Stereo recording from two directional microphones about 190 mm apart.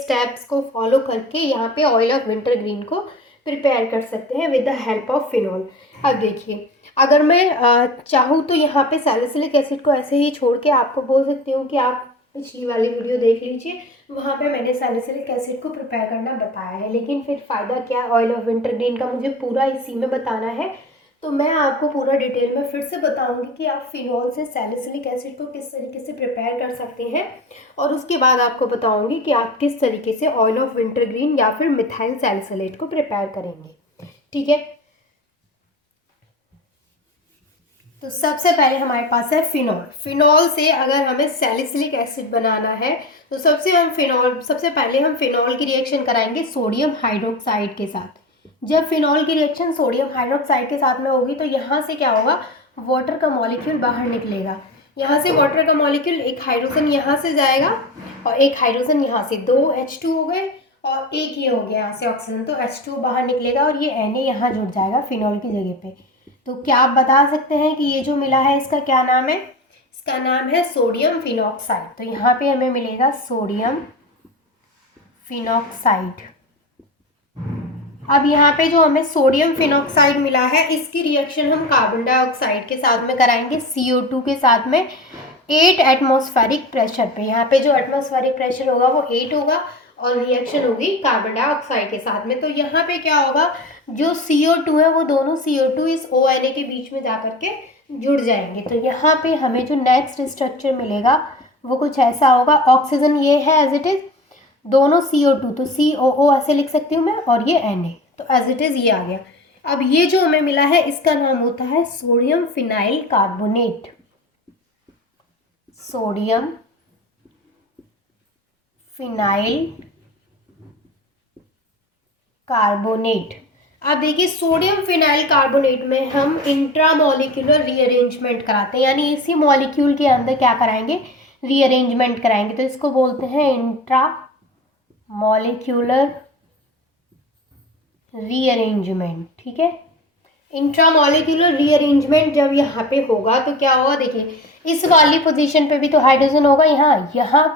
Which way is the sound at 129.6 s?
40° left (ahead or behind).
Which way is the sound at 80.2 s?
65° left (ahead or behind).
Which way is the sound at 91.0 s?
40° left (ahead or behind).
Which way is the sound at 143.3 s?
45° left (ahead or behind).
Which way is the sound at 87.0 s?
45° left (ahead or behind).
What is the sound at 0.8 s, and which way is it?
A woman's voice, 30° left (ahead or behind).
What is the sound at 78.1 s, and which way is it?
A woman's voice, 45° left (ahead or behind).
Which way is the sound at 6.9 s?
35° left (ahead or behind).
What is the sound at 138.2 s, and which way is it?
A woman's voice, 35° left (ahead or behind).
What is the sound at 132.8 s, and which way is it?
A woman's voice, 35° left (ahead or behind).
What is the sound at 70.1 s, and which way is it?
A woman's voice, 60° left (ahead or behind).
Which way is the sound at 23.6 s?
55° left (ahead or behind).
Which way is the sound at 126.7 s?
35° left (ahead or behind).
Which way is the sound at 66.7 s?
45° left (ahead or behind).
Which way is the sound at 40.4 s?
55° left (ahead or behind).